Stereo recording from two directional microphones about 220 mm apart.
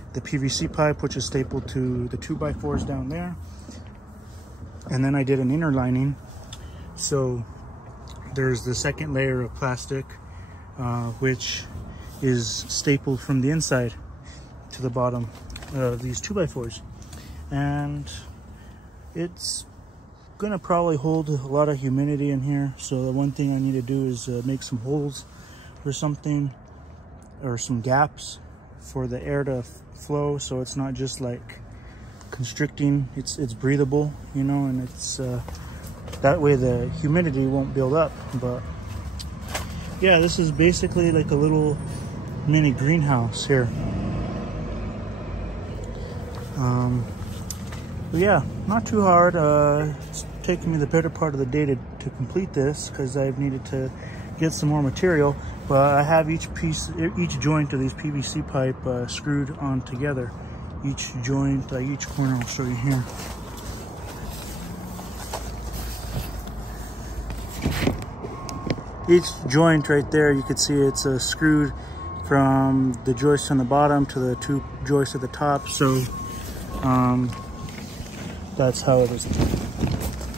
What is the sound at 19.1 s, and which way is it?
Speech, 15° right (ahead or behind).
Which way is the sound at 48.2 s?
20° right (ahead or behind).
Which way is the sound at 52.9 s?
20° right (ahead or behind).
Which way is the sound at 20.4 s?
20° right (ahead or behind).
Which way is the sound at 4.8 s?
10° right (ahead or behind).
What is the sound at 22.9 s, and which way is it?
Speech, 30° right (ahead or behind).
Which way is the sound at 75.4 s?
Centre (ahead or behind).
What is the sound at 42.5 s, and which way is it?
Speech, 30° right (ahead or behind).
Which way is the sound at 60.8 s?
10° right (ahead or behind).